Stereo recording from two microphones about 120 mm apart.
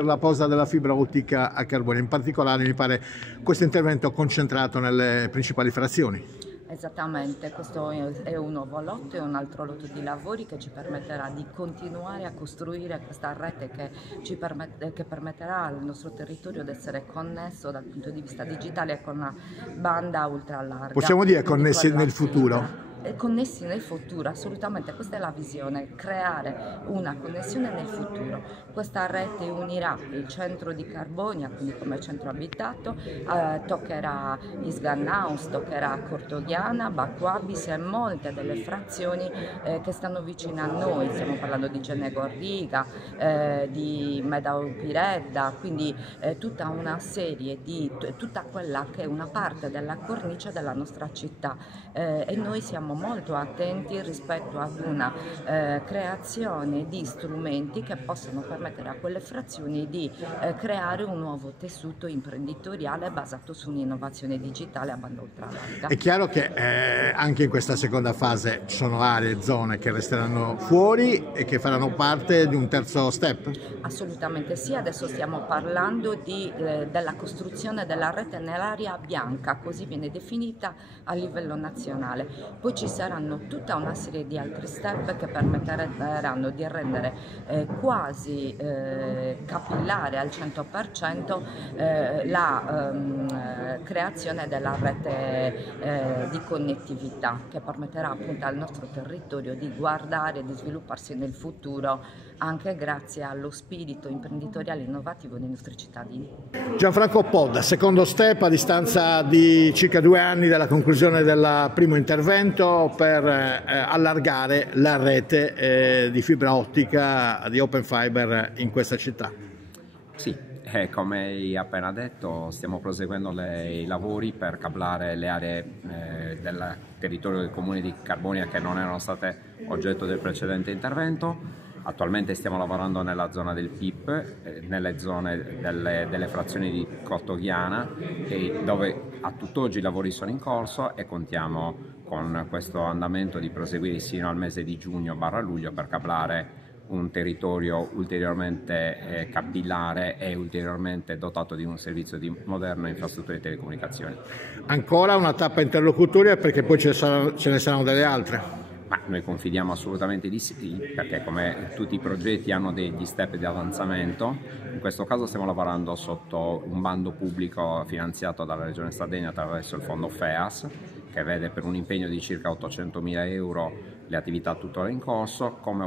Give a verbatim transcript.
la posa della fibra ottica a carbone, in particolare mi pare questo intervento concentrato nelle principali frazioni. Esattamente, questo è un nuovo lotto, è un altro lotto di lavori che ci permetterà di continuare a costruire questa rete che, ci permette, che permetterà al nostro territorio di essere connesso dal punto di vista digitale con una banda ultra larga. Possiamo dire connessi nel futuro? Connessi nel futuro, assolutamente, questa è la visione, creare una connessione nel futuro. Questa rete unirà il centro di Carbonia, quindi come centro abitato, eh, toccherà Isgannaus, toccherà Cortoghiana, Bacquabis e molte delle frazioni eh, che stanno vicine a noi, stiamo parlando di Genegorriga, eh, di Medaupiredda, quindi eh, tutta una serie di, tutta quella che è una parte della cornice della nostra città eh, e noi siamo molto attenti rispetto ad una eh, creazione di strumenti che possano permettere a quelle frazioni di eh, creare un nuovo tessuto imprenditoriale basato su un'innovazione digitale a banda ultralarga. È chiaro che eh, anche in questa seconda fase ci sono aree e zone che resteranno fuori e che faranno parte di un terzo step? Assolutamente sì, adesso stiamo parlando di, eh, della costruzione della rete nell'area bianca, così viene definita a livello nazionale. Poi ci saranno tutta una serie di altri step che permetteranno di rendere eh, quasi eh, capillare al cento per cento eh, la ehm, creazione della rete eh, di connettività che permetterà appunto al nostro territorio di guardare e di svilupparsi nel futuro anche grazie allo spirito imprenditoriale innovativo dei nostri cittadini. Gianfranco Podda, secondo step a distanza di circa due anni dalla conclusione del primo intervento per eh, allargare la rete eh, di fibra ottica di Open Fiber in questa città. Sì, eh, come hai appena detto stiamo proseguendo le, i lavori per cablare le aree eh, del territorio del comune di Carbonia che non erano state oggetto del precedente intervento. Attualmente stiamo lavorando nella zona del P I P, eh, nelle zone delle, delle frazioni di Cortoghiana, e dove a tutt'oggi i lavori sono in corso e contiamo con questo andamento di proseguire sino al mese di giugno barra luglio per cablare un territorio ulteriormente eh, capillare e ulteriormente dotato di un servizio di moderno infrastrutture di telecomunicazioni. Ancora una tappa interlocutoria perché poi ce, sarà, ce ne saranno delle altre? Ma noi confidiamo assolutamente di sì, perché come tutti i progetti hanno degli step di avanzamento. In questo caso stiamo lavorando sotto un bando pubblico finanziato dalla Regione Sardegna attraverso il fondo FEAS, che vede per un impegno di circa ottocentomila euro le attività tuttora in corso. Come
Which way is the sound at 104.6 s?
Centre (ahead or behind).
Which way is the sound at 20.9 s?
25° left (ahead or behind).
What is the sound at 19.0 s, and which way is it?
A man's voice, 15° right (ahead or behind).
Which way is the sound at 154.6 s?
20° left (ahead or behind).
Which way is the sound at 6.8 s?
5° right (ahead or behind).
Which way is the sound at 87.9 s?
Centre (ahead or behind).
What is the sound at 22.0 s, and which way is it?
A man's voice, 30° left (ahead or behind).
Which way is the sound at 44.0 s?
Centre (ahead or behind).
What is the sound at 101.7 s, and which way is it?
Speech, centre (ahead or behind).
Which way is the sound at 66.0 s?
20° left (ahead or behind).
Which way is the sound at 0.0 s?
20° left (ahead or behind).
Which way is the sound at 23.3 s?
5° right (ahead or behind).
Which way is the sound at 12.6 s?
5° right (ahead or behind).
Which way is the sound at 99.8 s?
Centre (ahead or behind).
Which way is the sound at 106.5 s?
25° left (ahead or behind).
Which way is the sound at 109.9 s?
25° left (ahead or behind).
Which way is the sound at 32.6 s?
Centre (ahead or behind).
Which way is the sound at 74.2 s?
5° right (ahead or behind).